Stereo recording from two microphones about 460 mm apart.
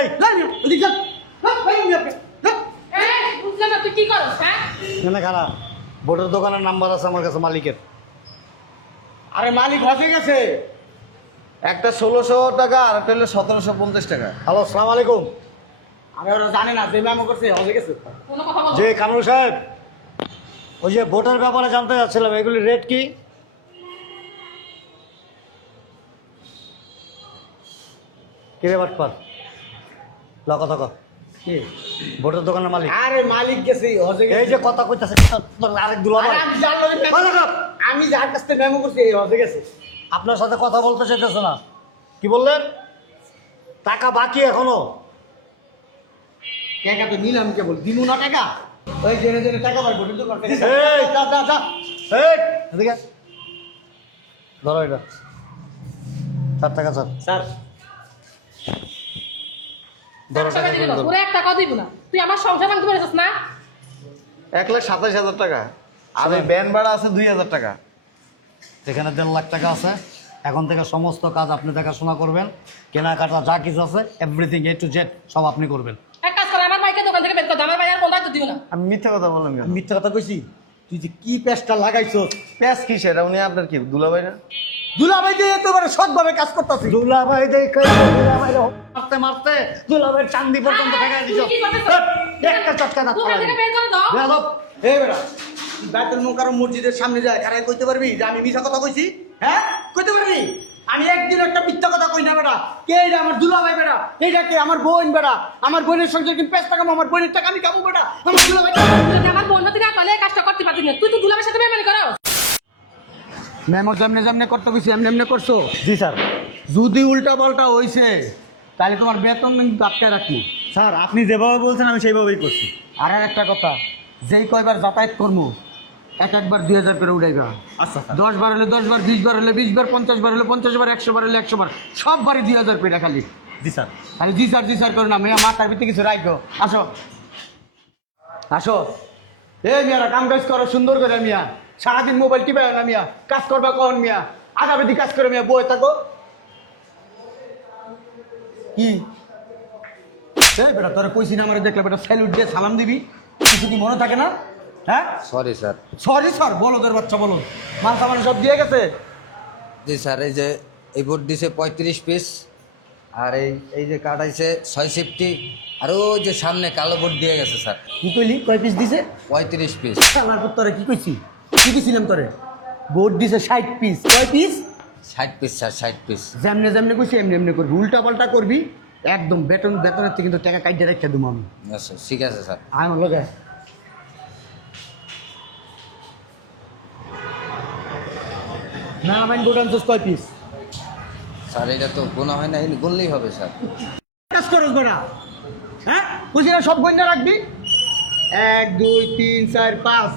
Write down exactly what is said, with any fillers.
বোটের দোকানের নাম্বার আছে আমার কাছে মালিকের। আরে মালিক হয়ে গেছে, একটা ষোলোশো টাকা আর একটা হলো সতেরোশো পঞ্চাশ টাকা। হ্যালো, আসসালামু আলাইকুম। আমি ওরা জানি না যে ম্যামও করছে হয়ে গেছে। যে কানুন সাহেব, ওই যে বোটের ব্যাপারে জানতে চাচ্ছিলাম, এগুলি রেট কি? কিরে বাটপার লক থাক কি বোটের দোকানের মালিক? আরে মালিক গেছে হজে গেছে। এই যে কথা কইতাছে আরেক দুলা ভাই, আমি জানলাম আমি যার কাছ থেকে মেমো করছি এই হজে গেছে। আপনার সাথে কথা বলতে চাইতেছে না। কি বললেন? টাকা বাকি এখনো? টাকা তো নিলাম, কেবল দিমু না টাকা। ওই জেনে জেনে টাকা পাই বোটের দোকান থেকে। এই যা যা যা, এই এদিকে ধরো এটা। চার টাকা স্যার। স্যার এক লাখ সাতাইশ হাজার টাকা আর ওই ব্যান ভাড়া আছে দুই হাজার টাকা। এখানে দেড় লাখ টাকা আছে। এখন থেকে সমস্ত কাজ আপনি দেখাশোনা করবেন, কেনাকাটা যা কিছু আছে এভরিথিং এ টু জেড সব আপনি করবেন। আমি মিথ্যা কথা বললাম? মিথ্যা কথা কইছি? তুই যে কি পেঁচটা লাগাইছো? পেঁচ কি সেটা? উনি আপনার কি দুলাভাই না? দুলাভাই দিয়ে এতবারে সৎভাবে কাজ করতেছি। দুলাভাই দিয়ে দুলাভাই মারতে মারতে দুলাভাইয়ের চান্দি পর্যন্ত ঠেকাই দিছো। একটা চটকা দাও। এই বেটা বাইতুল মুকাররম মসজিদের সামনে যায় খারাই কইতে পারবি যে আমি মিথ্যা কথা কইছি? হ্যাঁ কইতে পারবি? আমি একদিন একটা মিথ্যা কথা কই না বেটা। কে এটা? আমার দুলাভাই বেটা। এইটা কে? আমার বোন বেটা। আমার বোনের সংসার কিন্তু পেঁচ টাকা, আমার বোনের টাকা আমি কামু বেটা। আমার দুলাভাই আমার বোন না, তুই না পালে কাজটা করতে পারবি না। তুই তো দুলাভাইয়ের সাথে বেইমানি করো। মেমো যেমনে যেমনে করতে কইছি এমনি এমনি করছো? জি স্যার। যদি উল্টা পাল্টা হইছে তাহলে তোমার বেতন আটকায় রাখি। স্যার আপনি যেভাবে বলছেন আমি সেইভাবেই করছি। আর একটা কথা, যেই কয়বার যাতায়াত করবো এক একবার দুই হাজার করে উঠাইবা। আচ্ছা। দশ বার হলে দশ বার, বিশ বার হলে বিশ বার, পঞ্চাশ বার হলে পঞ্চাশ বার, একশো বার হলে একশো বার, সব বারে দুই হাজার করে খালি। জি স্যার। খালি জি স্যার জি স্যার করো না, মেয়ে মাথার ভিতরে কিছু রাখো। আসো আসো। এই মিয়ারা কাম কাজ করো সুন্দর করে। মিয়া সারাদিন মোবাইল টিপাই না মিয়া, কাজ করবা কখন মিয়া? আগাবেদি কাজ করে মিয়া বয়ে থাকো। কি এই বেটা তোর কইছি না আমারে দেখলে বেটা স্যালুট দিয়ে সালাম দিবি? কিছু কি মনে থাকে না? হ্যাঁ সরি স্যার। সরি স্যার বলো, তোর বাচ্চা বলো। মাল সামান সব দিয়ে গেছে? জি স্যার। এই যে এই বোর্ড দিছে পঁয়ত্রিশ পিস, আর এই এই যে কাটাইছে ছয় সিফটি, আর ওই যে সামনে কালো বোর্ড দিয়ে গেছে স্যার। কি কইলি? কয় পিস দিছে? পঁয়ত্রিশ পিস। আমার তোরে কি কইছি? কি কইছিলাম তোরে? বোর্ড দিছে ষাট পিস। কয় পিস? ষাট পিস স্যার, ষাট পিস। যেমনে যেমনে কইছি এমনি এমনি করবি, উল্টা পাল্টা করবি একদম বেতন বেতনের থেকে কিন্তু টাকা কাইটে রেখে দেবো আমি। আচ্ছা ঠিক আছে স্যার। আমার লগে মেলামাইন বোর্ড আনছিস কয় পিস? স্যার এটা তো গোনা হয় না, গুনলেই হবে স্যার। কাজ করস বেটা? হ্যাঁ বুঝি না, সব গন্যা রাখবি। এক দুই তিন চার পাঁচ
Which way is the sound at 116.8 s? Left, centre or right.
Right.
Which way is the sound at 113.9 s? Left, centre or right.
Right.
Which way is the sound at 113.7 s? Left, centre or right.
Right.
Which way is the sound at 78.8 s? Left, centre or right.
Right.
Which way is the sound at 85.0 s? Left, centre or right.
Centre.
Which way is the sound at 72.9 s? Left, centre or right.
Left.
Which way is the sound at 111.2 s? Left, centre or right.
Left.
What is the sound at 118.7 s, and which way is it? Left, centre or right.
A man's voice, right.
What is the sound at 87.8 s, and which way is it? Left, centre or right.
Music, centre.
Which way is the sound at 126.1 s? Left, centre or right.
Right.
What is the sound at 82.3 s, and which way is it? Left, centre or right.
Speech, right.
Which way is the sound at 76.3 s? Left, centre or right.
Left.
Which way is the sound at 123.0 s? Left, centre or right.
Right.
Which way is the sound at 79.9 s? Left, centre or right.
Centre.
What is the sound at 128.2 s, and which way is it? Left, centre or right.
A man's voice, right.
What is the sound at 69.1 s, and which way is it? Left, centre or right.
A man's voice, left.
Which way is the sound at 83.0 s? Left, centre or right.
Right.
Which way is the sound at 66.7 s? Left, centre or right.
Right.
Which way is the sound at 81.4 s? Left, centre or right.
Centre.